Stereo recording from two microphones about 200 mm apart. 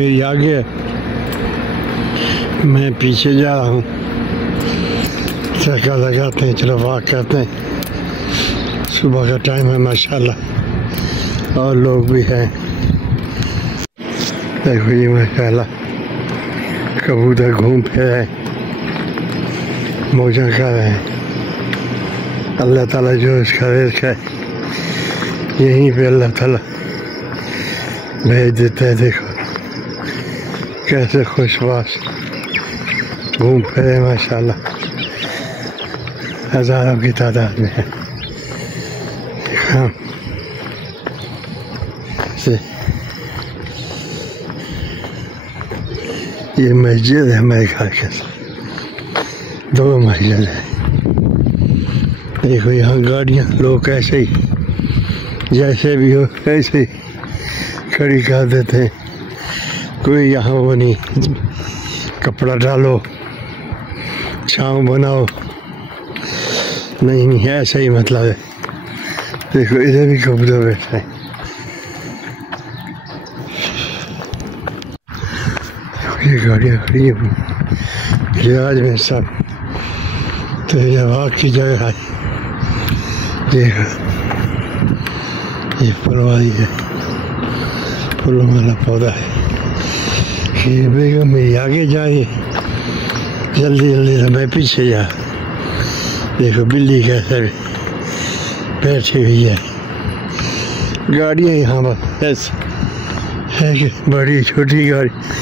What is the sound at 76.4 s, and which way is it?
Speech, 15° right (ahead or behind).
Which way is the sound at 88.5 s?
40° right (ahead or behind).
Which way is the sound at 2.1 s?
30° right (ahead or behind).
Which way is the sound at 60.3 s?
25° right (ahead or behind).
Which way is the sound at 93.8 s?
35° right (ahead or behind).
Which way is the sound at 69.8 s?
15° right (ahead or behind).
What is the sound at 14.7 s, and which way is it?
Speech, 15° right (ahead or behind).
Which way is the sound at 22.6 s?
20° right (ahead or behind).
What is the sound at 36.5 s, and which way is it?
Speech, 15° right (ahead or behind).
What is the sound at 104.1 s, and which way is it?
Speech, 20° right (ahead or behind).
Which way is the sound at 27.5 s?
15° right (ahead or behind).